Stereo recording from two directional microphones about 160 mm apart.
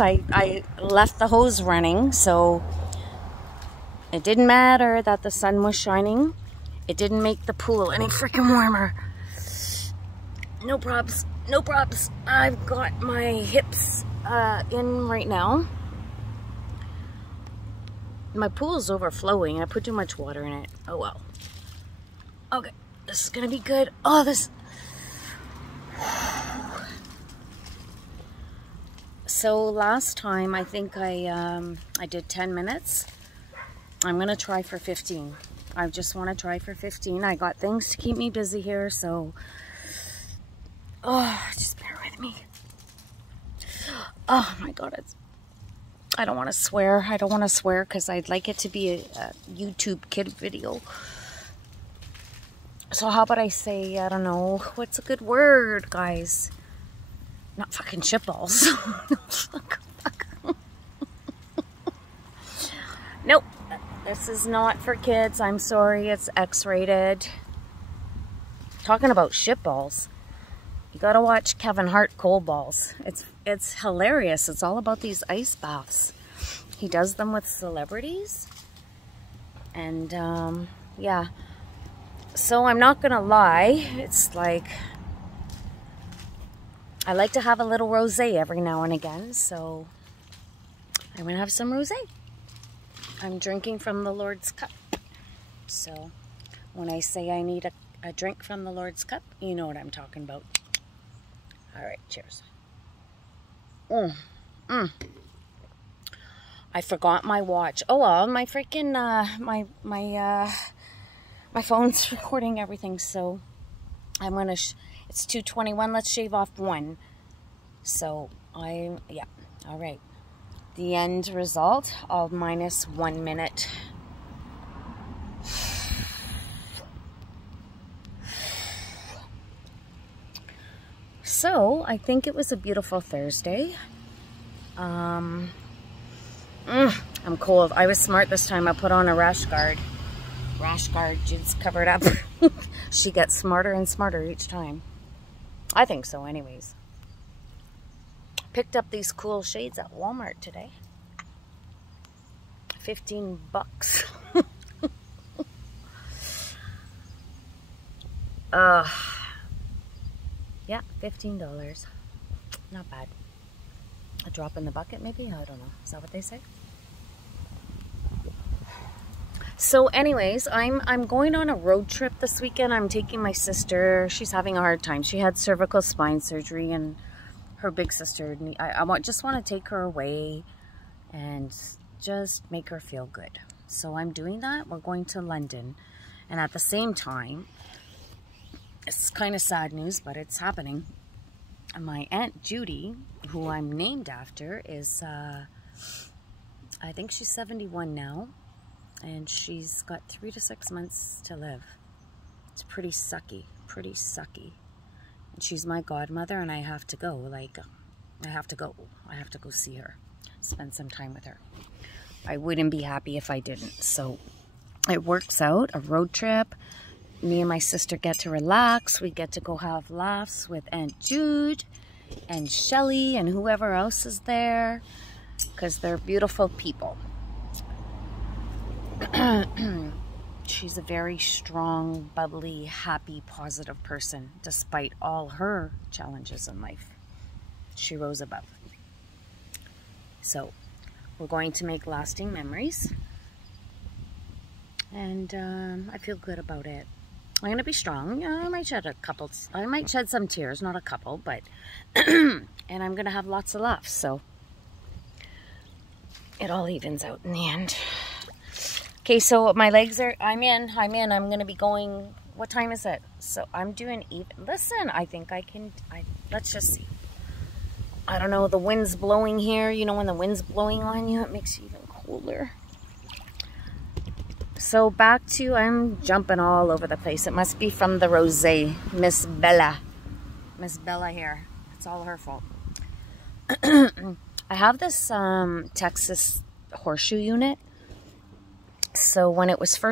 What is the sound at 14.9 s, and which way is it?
Speech, 5° left (ahead or behind).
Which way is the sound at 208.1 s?
15° left (ahead or behind).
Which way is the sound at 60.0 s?
15° right (ahead or behind).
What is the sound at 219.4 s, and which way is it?
Speech, 10° left (ahead or behind).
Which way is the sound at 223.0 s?
15° left (ahead or behind).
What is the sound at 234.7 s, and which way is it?
Speech, 15° left (ahead or behind).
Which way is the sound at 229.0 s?
15° left (ahead or behind).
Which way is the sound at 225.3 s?
10° right (ahead or behind).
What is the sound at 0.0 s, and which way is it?
Speech, 5° right (ahead or behind).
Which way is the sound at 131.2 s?
Centre (ahead or behind).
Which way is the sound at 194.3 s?
5° left (ahead or behind).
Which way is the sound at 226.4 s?
15° left (ahead or behind).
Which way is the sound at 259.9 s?
15° left (ahead or behind).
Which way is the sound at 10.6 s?
Centre (ahead or behind).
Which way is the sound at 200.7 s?
10° left (ahead or behind).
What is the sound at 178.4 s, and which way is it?
Speech, 15° left (ahead or behind).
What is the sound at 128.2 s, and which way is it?
Gasp, 10° left (ahead or behind).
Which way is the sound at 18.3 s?
Centre (ahead or behind).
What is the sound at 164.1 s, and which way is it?
Speech, 10° left (ahead or behind).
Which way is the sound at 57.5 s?
5° right (ahead or behind).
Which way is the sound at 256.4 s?
Centre (ahead or behind).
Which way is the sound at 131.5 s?
10° left (ahead or behind).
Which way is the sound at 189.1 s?
25° left (ahead or behind).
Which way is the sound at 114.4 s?
5° left (ahead or behind).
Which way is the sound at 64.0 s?
15° right (ahead or behind).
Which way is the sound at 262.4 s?
10° left (ahead or behind).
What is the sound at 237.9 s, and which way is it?
Speech, 15° left (ahead or behind).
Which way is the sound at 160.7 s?
10° left (ahead or behind).